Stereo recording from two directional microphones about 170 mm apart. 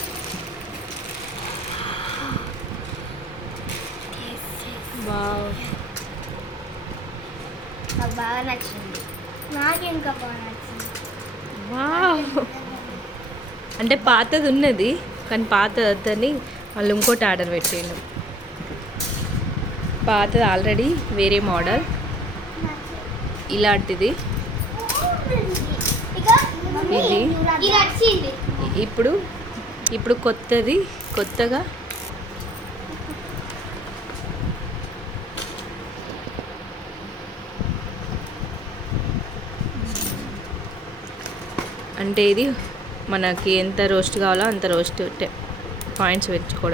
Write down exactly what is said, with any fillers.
బాగా నచ్చింది నాకు, ఇంకా బాగా నచ్చింది. వావ్, అంటే పాతది ఉన్నది కానీ పాతది వద్దని వాళ్ళు ఇంకోటి ఆర్డర్ పెట్టిండు. పాతది ఆల్రెడీ వేరే మోడల్, ఇలాంటిది ఇది. ఇప్పుడు ఇప్పుడు కొత్తది, కొత్తగా అంటే ఇది మనకి ఎంత రోస్ట్ కావాలో అంత రోస్ట్ పాయింట్స్ పెంచుకోవడం.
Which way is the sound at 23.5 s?
Centre (ahead or behind).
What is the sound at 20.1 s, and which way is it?
A woman's voice, centre (ahead or behind).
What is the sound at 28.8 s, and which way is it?
Speech, 5° right (ahead or behind).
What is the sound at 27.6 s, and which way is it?
A child's voice, 30° right (ahead or behind).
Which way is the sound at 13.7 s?
Centre (ahead or behind).